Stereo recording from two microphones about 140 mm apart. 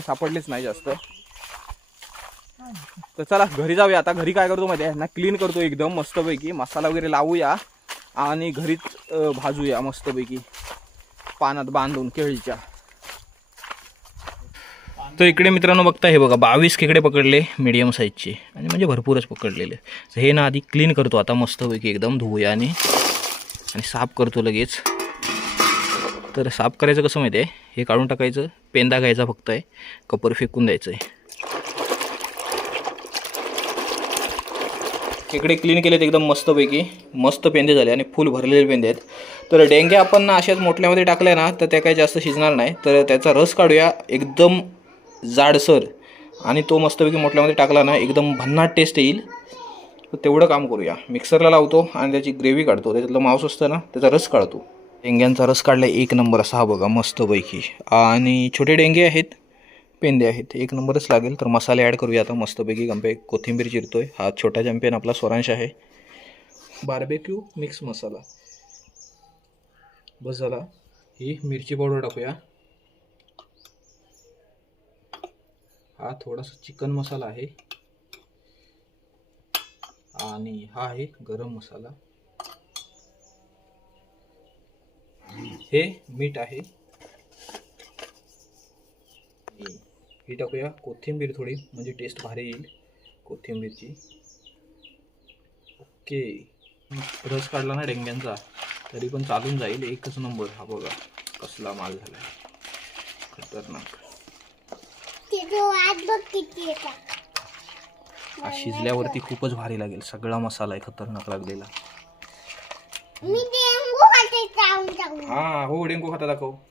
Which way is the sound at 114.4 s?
45° left (ahead or behind).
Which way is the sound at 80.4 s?
40° right (ahead or behind).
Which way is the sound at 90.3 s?
5° right (ahead or behind).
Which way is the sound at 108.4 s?
10° left (ahead or behind).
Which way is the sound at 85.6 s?
Centre (ahead or behind).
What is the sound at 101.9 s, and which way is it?
Speech, 20° right (ahead or behind).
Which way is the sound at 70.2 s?
35° right (ahead or behind).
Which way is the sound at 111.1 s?
10° right (ahead or behind).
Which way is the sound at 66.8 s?
35° right (ahead or behind).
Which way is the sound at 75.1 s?
45° right (ahead or behind).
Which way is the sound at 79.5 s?
45° right (ahead or behind).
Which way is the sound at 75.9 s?
35° right (ahead or behind).